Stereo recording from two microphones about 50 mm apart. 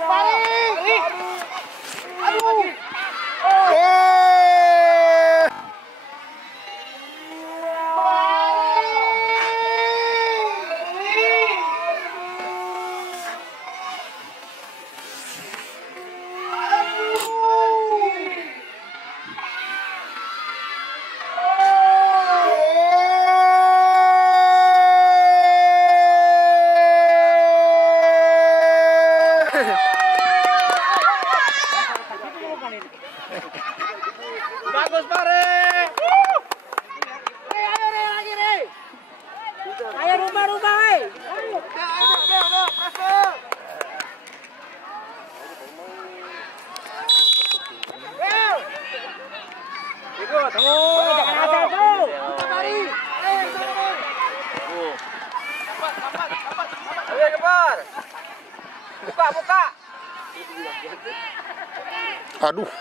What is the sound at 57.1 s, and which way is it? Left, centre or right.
Run, right.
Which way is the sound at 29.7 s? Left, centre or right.
Right.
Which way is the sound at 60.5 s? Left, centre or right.
Right.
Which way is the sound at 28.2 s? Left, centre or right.
Centre.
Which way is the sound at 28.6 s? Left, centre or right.
Centre.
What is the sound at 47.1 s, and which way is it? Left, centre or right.
Run, right.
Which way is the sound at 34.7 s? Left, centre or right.
Right.